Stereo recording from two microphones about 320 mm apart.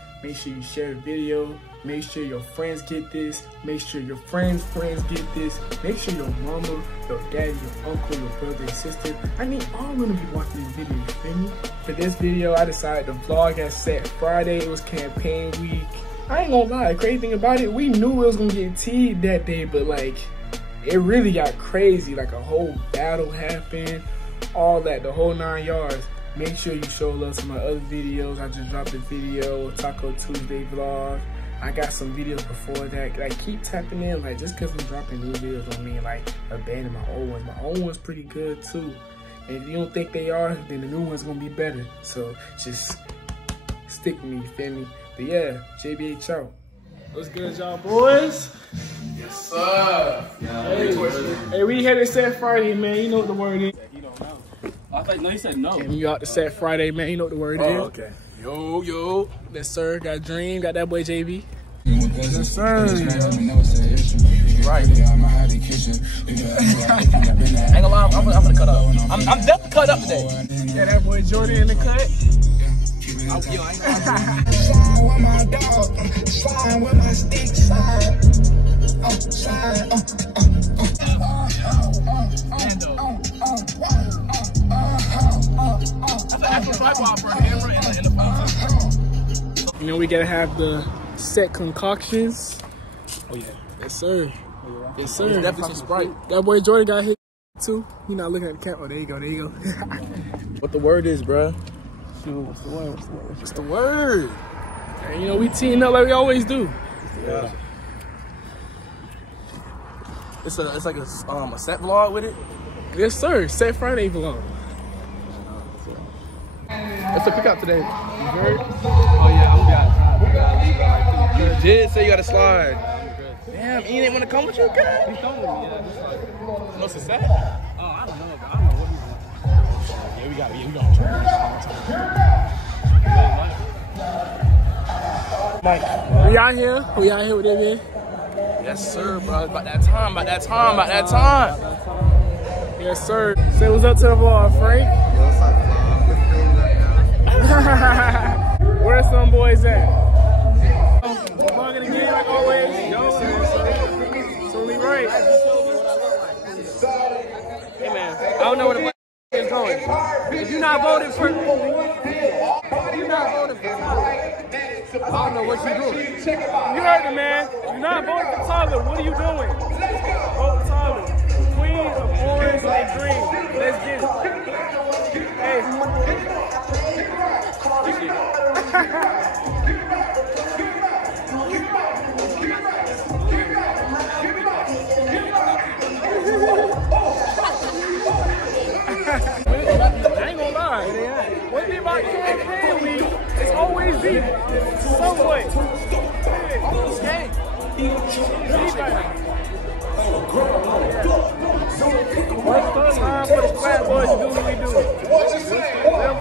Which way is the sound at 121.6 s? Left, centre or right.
Right.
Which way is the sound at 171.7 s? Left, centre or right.
Centre.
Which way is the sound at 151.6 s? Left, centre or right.
Centre.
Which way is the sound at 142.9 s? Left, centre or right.
Centre.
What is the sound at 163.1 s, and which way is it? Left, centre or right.
Chatter, centre.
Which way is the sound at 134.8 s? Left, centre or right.
Centre.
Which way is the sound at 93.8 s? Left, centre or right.
Centre.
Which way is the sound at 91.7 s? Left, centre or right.
Centre.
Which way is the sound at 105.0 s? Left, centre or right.
Centre.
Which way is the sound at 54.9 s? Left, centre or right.
Right.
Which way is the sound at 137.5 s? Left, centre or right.
Centre.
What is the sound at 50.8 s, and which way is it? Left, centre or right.
Speech, centre.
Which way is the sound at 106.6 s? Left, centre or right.
Left.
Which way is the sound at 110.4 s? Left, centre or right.
Centre.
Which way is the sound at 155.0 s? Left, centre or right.
Right.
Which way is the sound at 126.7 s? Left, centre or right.
Right.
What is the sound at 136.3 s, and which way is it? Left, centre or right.
Speech, centre.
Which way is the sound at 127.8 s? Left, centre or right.
Right.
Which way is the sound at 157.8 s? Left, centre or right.
Centre.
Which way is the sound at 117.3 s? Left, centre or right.
Right.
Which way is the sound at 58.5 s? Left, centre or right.
Centre.